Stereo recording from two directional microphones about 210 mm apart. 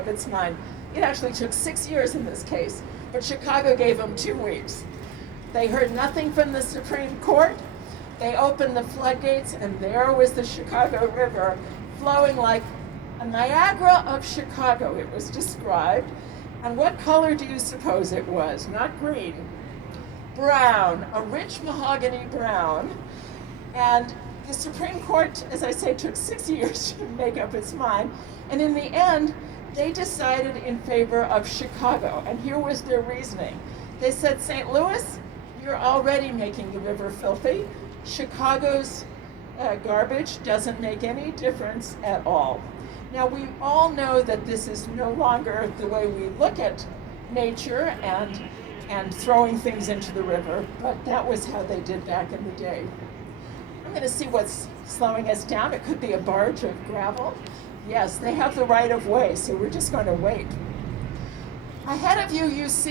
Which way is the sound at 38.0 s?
35° right (ahead or behind).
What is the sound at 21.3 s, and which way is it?
A woman's voice, 40° right (ahead or behind).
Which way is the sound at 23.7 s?
35° right (ahead or behind).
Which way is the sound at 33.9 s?
35° right (ahead or behind).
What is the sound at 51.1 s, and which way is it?
A woman's voice, 35° right (ahead or behind).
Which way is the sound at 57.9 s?
40° right (ahead or behind).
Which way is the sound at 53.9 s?
35° right (ahead or behind).